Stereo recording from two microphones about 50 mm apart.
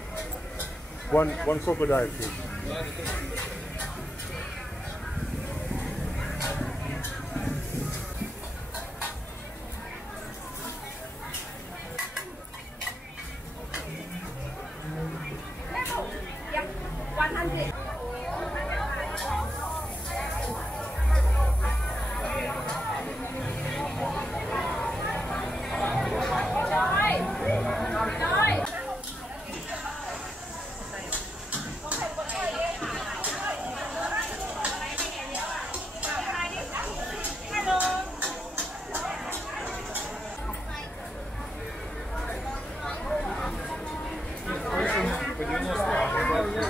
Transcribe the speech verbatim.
One one crocodile, please. one hundred.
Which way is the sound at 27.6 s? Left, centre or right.
Centre.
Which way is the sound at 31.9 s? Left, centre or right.
Right.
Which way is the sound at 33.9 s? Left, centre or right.
Right.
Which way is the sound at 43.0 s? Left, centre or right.
Centre.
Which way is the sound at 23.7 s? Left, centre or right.
Centre.